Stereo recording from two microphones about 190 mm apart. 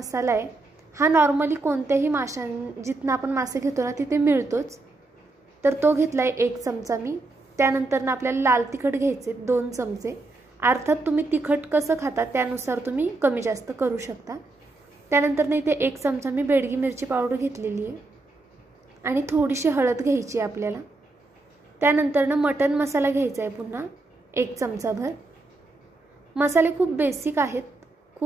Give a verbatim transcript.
मसाला आहे हा नॉर्मली कोणत्याही माशां जिथनं आपण मासे घेतो ना तिथे मिळतोच, तर तो घेतला आहे एक चमचा मी। त्यानंतर ना आपल्याला लाल तिखट घ्यायचे दोन चमचे, अर्थात तुम्ही तिखट कसं खाता त्यानुसार तुम्ही कमी जास्त करू शकता। त्यानंतर ना इथे एक चमचा मी बेडगी मिरची पावडर घेतलेली आहे आणि थोडीशी हळद घ्यायची आपल्याला। त्यानंतर ना मटन मसाला घ्यायचा आहे पुन्हा एक चमचाभर। मसाले खूप बेसिक आहेत,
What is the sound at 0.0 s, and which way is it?
A woman's voice, 15° right (ahead or behind).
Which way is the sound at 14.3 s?
15° right (ahead or behind).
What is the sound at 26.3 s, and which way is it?
A woman's voice, 10° right (ahead or behind).